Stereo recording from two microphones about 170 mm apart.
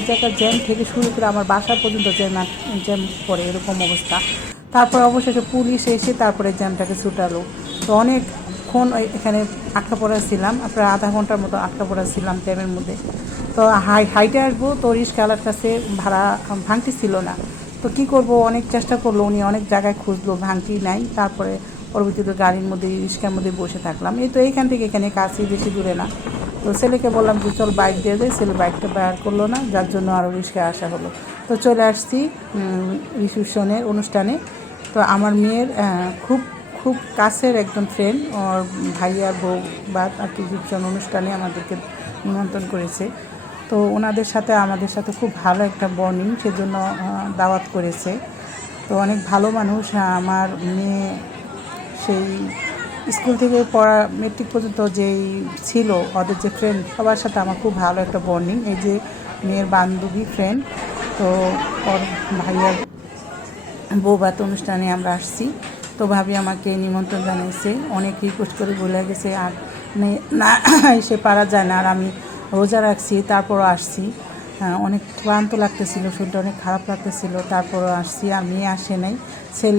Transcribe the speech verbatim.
জায়গার জ্যাম থেকে শুরু করে আমার বাসা পর্যন্ত জ্যাম জ্যাম পড়ে এরকম অবস্থা। তারপর অবশেষে পুলিশ এসে তারপরে জ্যামটাকে ছুটালো। তো অনেকক্ষণ এখানে আটকা পড়া ছিলাম, প্রায় আধা ঘন্টার মতো আটকা পড়া ছিলাম জ্যামের মধ্যে। তো হাই হাইটে আসবো তো রিস্কাওয়ালার কাছে ভাড়া ভাঙটি ছিল না। তো কী করব, অনেক চেষ্টা করলো, উনি অনেক জায়গায় খুঁজলো, ভাঙটি নাই। তারপরে পরবর্তীতে গাড়ির মধ্যে রিস্কার মধ্যে বসে থাকলাম। এই তো এইখান থেকে এখানে কাছে, বেশি দূরে না। তো ছেলেকে বললাম যে চল বাইক দিয়ে দেয়, ছেলে বাইকটা বের করলো না, যার জন্য আরও রিস্কায় আসা হলো। তো চলে আসছি রিসেপশনের অনুষ্ঠানে। তো আমার মেয়ের খুব খুব কাছের একজন ফ্রেন্ড, ওর ভাইয়ার বউ বা তার রিসেপশন অনুষ্ঠানে আমাদেরকে নিমন্ত্রণ করেছে। তো ওনাদের সাথে আমাদের সাথে খুব ভালো একটা বন্ডিং, সেজন্য দাওয়াত করেছে। তো অনেক ভালো মানুষ। আমার মেয়ে সেই স্কুল থেকে পড়া মেট্রিক পর্যন্ত যেই ছিল ওদের যে ফ্রেন্ড, সবার সাথে আমার খুব ভালো একটা বন্ডিং। এই যে মেয়ের বান্ধবী ফ্রেন্ড, তো ওর ভাইয়ার বউভাত অনুষ্ঠানে আমরা আসছি। তো ভাবি আমাকে নিমন্ত্রণ জানিয়েছে, অনেক রিকোয়েস্ট করে বলে গেছে আর না এসে পারা যায় না। আর আমি রোজা রাখছি, তারপরও আসছি। অনেক ক্লান্ত লাগতেছিল, শরীরটা অনেক খারাপ লাগতেছিল, তারপরও আসছি। আর মেয়ে আসে নাই, ছেলে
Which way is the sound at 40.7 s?
15° left (ahead or behind).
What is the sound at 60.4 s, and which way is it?
A woman's voice, 15° left (ahead or behind).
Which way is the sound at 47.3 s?
15° left (ahead or behind).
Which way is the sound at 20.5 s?
15° left (ahead or behind).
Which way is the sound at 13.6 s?
10° left (ahead or behind).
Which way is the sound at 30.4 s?
15° left (ahead or behind).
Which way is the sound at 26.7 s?
15° left (ahead or behind).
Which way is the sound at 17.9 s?
15° left (ahead or behind).